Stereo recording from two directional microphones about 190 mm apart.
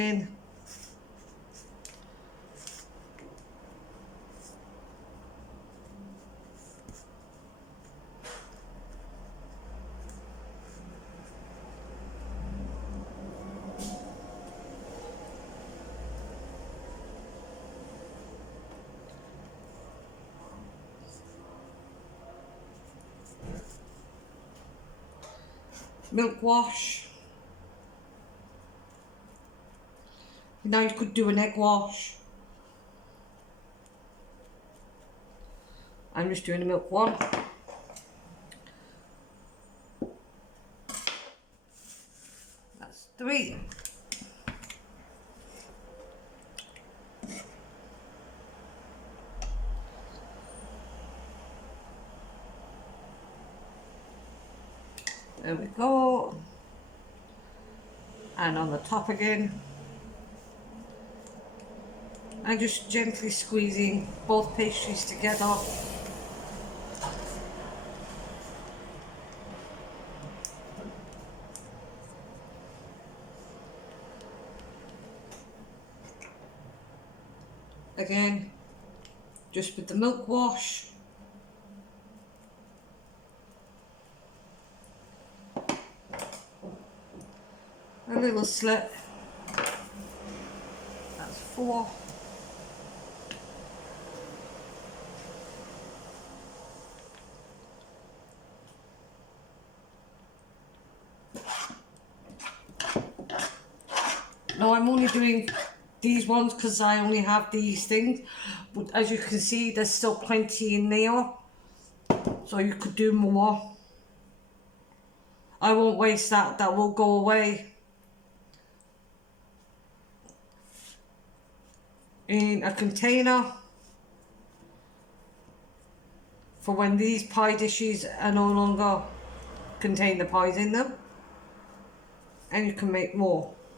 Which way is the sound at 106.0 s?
30° left (ahead or behind).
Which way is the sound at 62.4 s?
15° left (ahead or behind).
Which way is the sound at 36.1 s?
10° left (ahead or behind).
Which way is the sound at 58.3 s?
15° left (ahead or behind).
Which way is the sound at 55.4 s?
25° left (ahead or behind).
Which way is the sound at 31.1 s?
25° left (ahead or behind).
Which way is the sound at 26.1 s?
25° left (ahead or behind).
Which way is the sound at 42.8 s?
10° left (ahead or behind).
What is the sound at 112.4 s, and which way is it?
Speech, 15° left (ahead or behind).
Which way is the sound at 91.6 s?
10° left (ahead or behind).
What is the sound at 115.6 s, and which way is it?
Speech, 20° left (ahead or behind).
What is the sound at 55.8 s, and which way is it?
Speech, 10° left (ahead or behind).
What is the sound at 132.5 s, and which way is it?
Speech, 15° left (ahead or behind).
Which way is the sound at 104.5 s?
40° left (ahead or behind).